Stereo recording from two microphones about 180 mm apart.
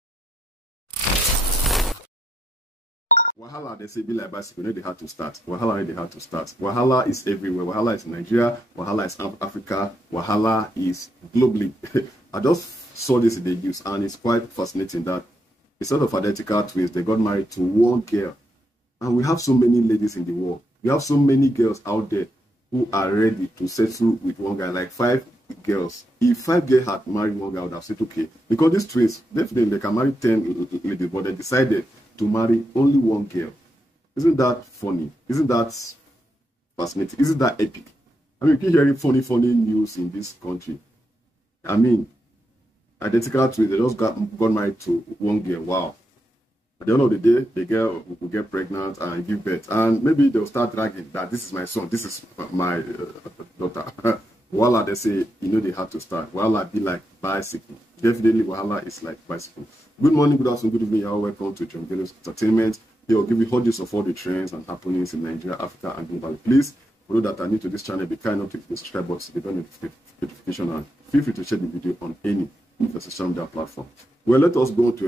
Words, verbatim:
Wahala, they say, be like bicycle, you know they had to start. Wahala, they had to start. Wahala is everywhere. Wahala is in Nigeria. Wahala is Africa. Wahala is globally. I just saw this in the news, and it's quite fascinating that instead of identical twins, they got married to one girl. And we have so many ladies in the world. We have so many girls out there who are ready to settle with one guy, like five girls. If five girls had married one guy, I would have said, okay. Because these twins, definitely they can marry ten ladies, but they decided to marry only one girl. Isn't that funny? Isn't that fascinating? Isn't that epic? I mean, you keep hearing funny, funny news in this country. I mean, identical twins, they just got, got married to one girl. Wow. At the end of the day, the girl will get pregnant and give birth. And maybe they'll start dragging that this is my son, this is my uh, daughter. Wahala, they say, you know, they have to start. Wahala be like bicycle. Definitely, Wahala is like bicycle. Good morning, good afternoon, good evening. You're all welcome to Triumvirate Entertainment. Here will give you updates of all the trends and happenings in Nigeria, Africa, and globally. Please, for those that are new to this channel, be kind enough to click the subscribe button, the bell notification, and feel free to share the video on any social media platform. Well, let us go to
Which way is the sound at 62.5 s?
15° left (ahead or behind).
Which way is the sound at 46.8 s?
15° left (ahead or behind).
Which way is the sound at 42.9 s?
15° left (ahead or behind).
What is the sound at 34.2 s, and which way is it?
Speech, 15° left (ahead or behind).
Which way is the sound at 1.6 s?
Centre (ahead or behind).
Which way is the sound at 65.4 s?
15° left (ahead or behind).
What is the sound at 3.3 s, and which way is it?
Speech, 15° left (ahead or behind).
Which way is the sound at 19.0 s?
20° left (ahead or behind).